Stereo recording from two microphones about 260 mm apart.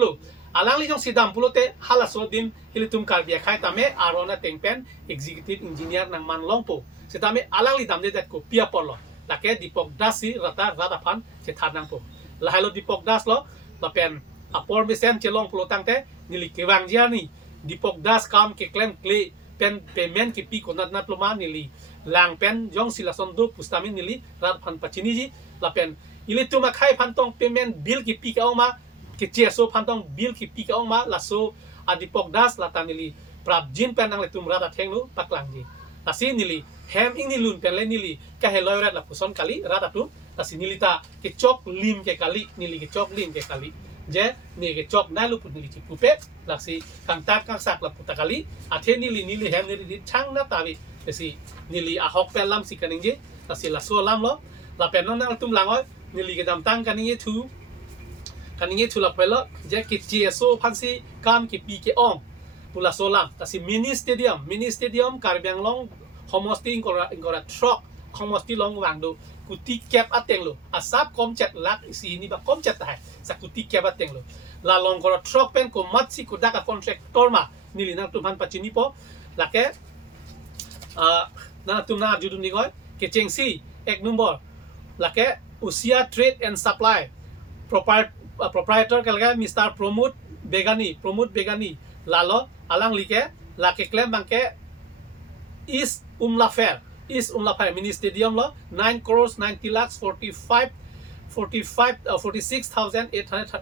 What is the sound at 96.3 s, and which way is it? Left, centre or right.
Speech, centre.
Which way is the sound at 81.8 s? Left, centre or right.
Centre.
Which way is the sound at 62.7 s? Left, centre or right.
Centre.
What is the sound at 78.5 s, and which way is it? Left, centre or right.
Speech, right.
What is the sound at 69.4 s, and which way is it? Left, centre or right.
Speech, centre.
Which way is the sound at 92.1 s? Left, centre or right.
Centre.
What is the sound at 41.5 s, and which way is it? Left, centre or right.
Speech, centre.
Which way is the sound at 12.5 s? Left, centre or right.
Centre.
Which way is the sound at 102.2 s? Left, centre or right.
Centre.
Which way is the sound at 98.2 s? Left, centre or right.
Centre.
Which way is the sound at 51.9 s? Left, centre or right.
Centre.